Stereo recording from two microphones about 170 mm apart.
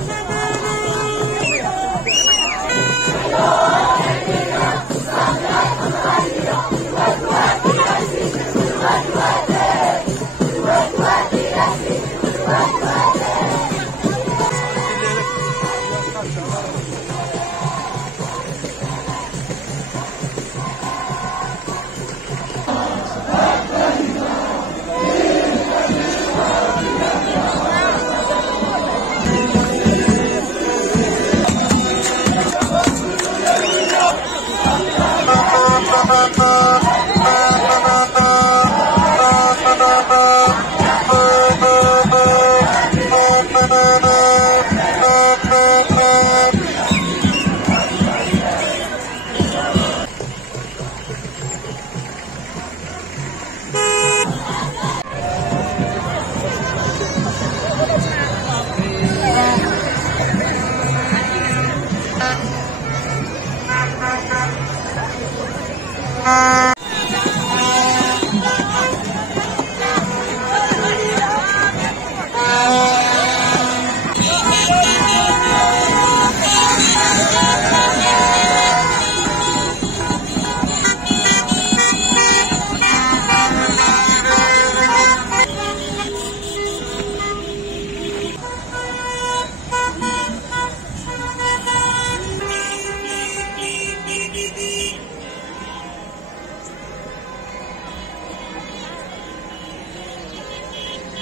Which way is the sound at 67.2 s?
40° right (ahead or behind).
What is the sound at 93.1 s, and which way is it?
Music, 40° left (ahead or behind).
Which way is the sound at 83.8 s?
85° left.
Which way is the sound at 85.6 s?
Centre (ahead or behind).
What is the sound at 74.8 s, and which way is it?
Music, 35° left (ahead or behind).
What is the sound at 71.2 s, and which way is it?
Music, 20° right (ahead or behind).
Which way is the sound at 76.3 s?
80° left.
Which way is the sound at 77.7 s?
Centre (ahead or behind).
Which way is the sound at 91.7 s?
40° left (ahead or behind).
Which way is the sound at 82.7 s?
65° left (ahead or behind).